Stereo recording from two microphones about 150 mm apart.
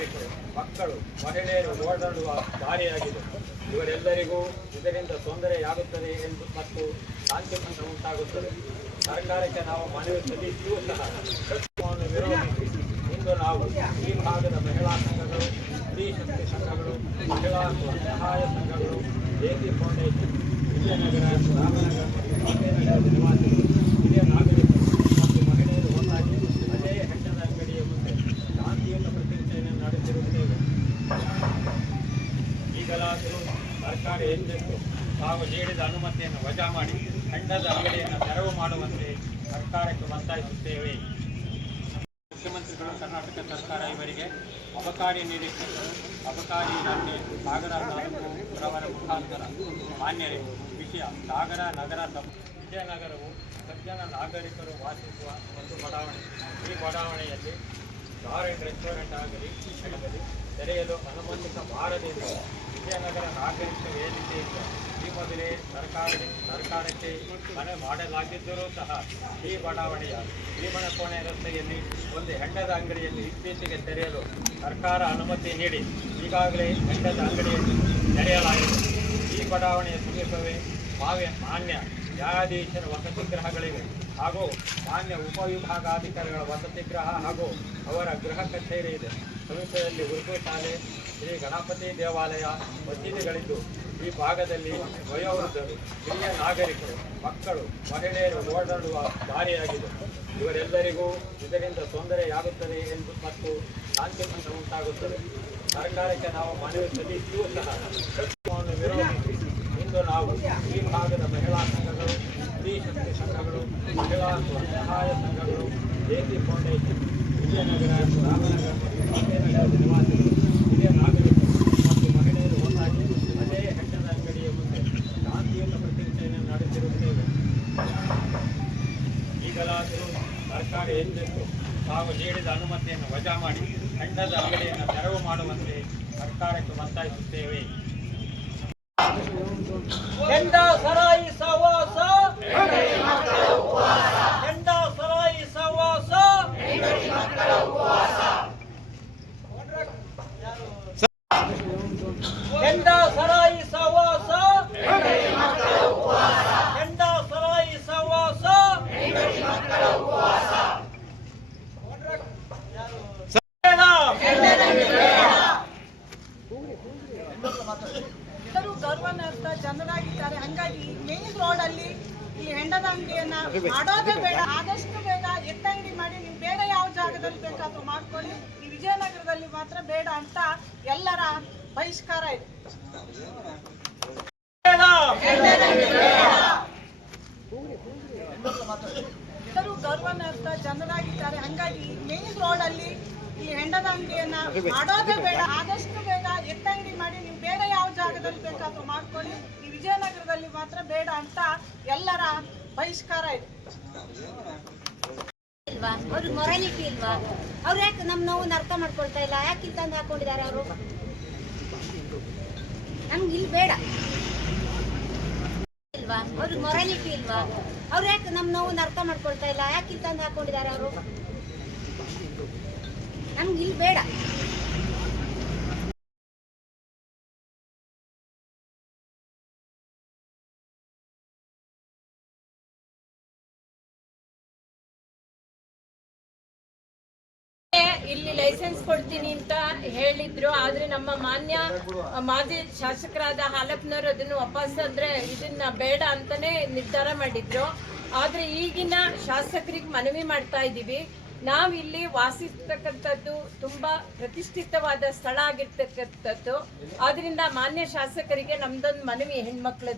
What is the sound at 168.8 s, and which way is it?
A woman's voice, 5° right (ahead or behind).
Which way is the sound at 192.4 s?
15° right (ahead or behind).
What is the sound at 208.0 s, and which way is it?
A woman's voice, 15° right (ahead or behind).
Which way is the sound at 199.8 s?
15° right (ahead or behind).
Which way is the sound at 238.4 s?
10° right (ahead or behind).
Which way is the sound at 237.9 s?
10° right (ahead or behind).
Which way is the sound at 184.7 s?
5° right (ahead or behind).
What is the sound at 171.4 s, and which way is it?
A woman's voice, 15° right (ahead or behind).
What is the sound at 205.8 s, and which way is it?
A woman's voice, 15° right (ahead or behind).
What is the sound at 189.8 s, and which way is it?
Speech, 5° right (ahead or behind).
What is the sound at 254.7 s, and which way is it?
A woman's voice, 10° right (ahead or behind).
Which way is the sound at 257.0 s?
5° right (ahead or behind).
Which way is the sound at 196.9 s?
15° right (ahead or behind).